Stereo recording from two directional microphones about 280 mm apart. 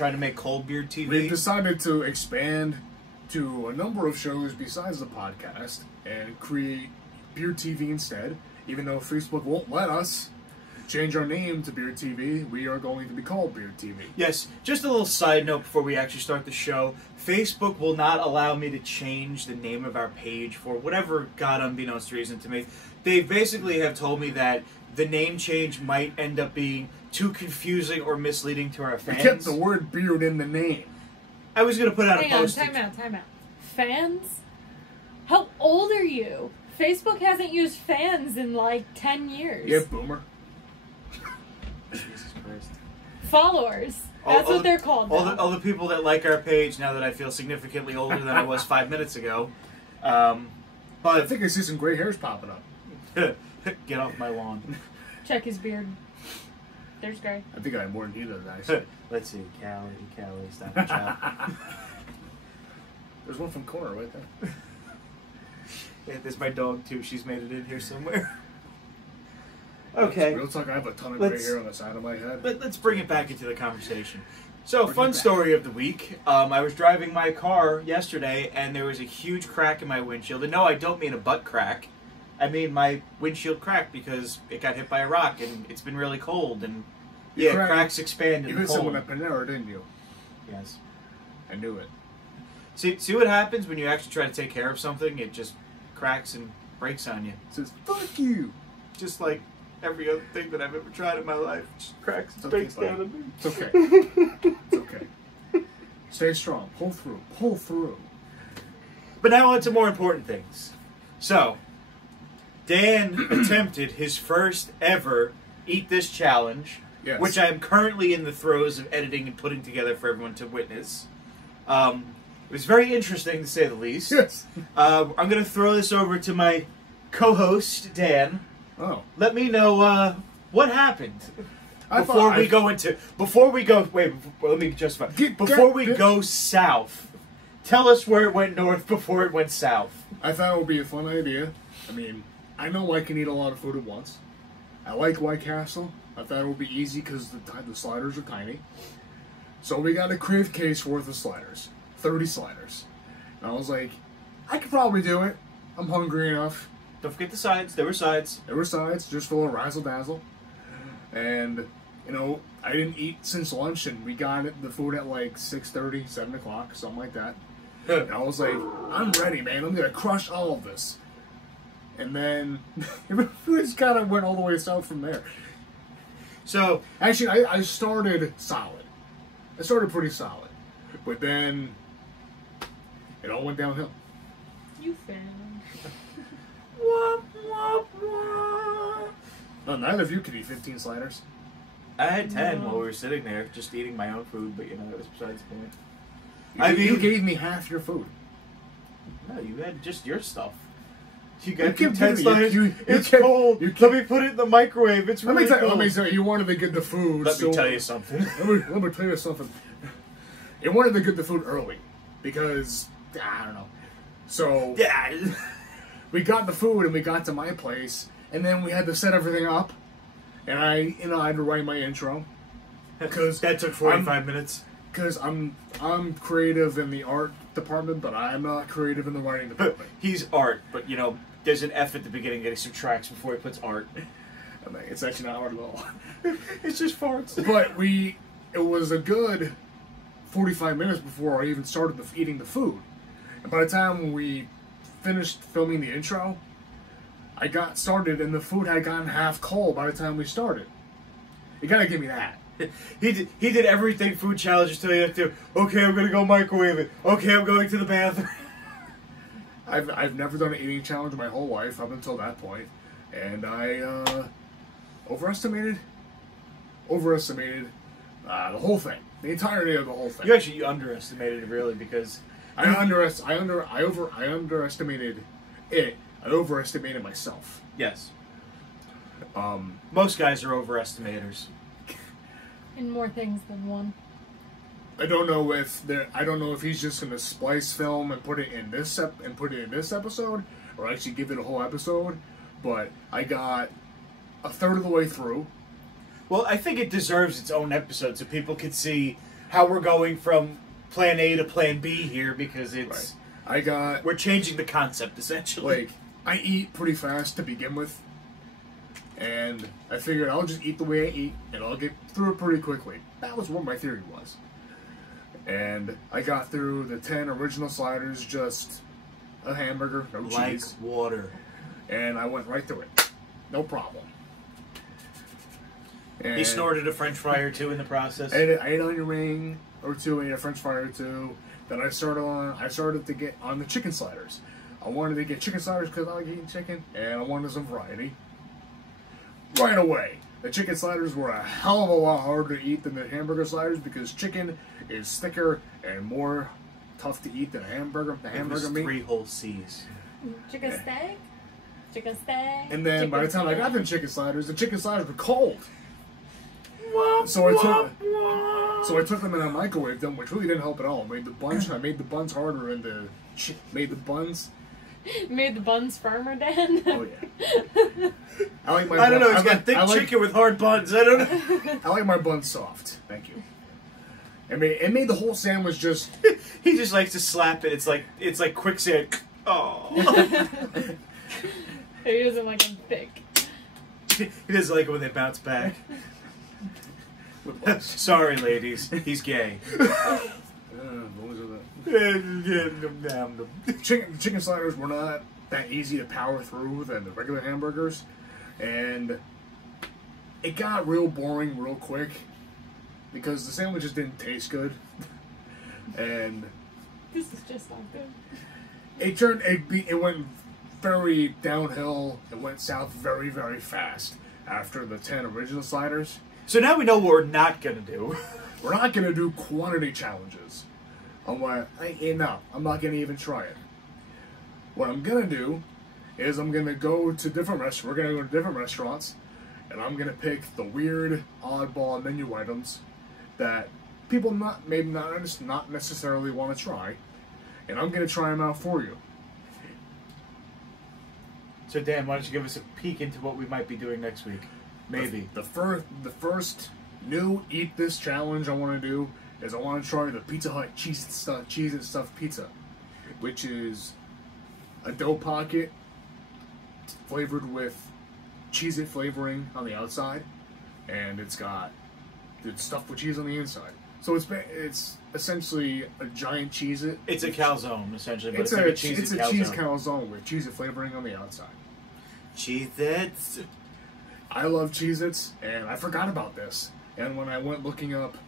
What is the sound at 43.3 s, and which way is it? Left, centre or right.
A woman's voice, left.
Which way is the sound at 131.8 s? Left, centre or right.
Centre.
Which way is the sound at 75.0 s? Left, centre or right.
Centre.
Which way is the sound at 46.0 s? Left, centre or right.
Centre.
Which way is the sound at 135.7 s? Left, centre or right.
Centre.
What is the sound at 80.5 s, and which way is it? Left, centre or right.
Speech, centre.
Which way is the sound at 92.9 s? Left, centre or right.
Centre.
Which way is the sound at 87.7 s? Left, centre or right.
Centre.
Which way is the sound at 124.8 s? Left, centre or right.
Centre.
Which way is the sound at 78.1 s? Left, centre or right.
Centre.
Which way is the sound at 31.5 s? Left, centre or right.
Centre.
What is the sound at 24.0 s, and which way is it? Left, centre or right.
A man's voice, centre.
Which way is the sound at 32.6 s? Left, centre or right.
Left.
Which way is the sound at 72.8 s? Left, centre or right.
Centre.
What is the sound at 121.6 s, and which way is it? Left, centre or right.
Speech, centre.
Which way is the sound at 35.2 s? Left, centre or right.
Left.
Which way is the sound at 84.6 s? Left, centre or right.
Centre.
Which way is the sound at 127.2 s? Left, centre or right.
Centre.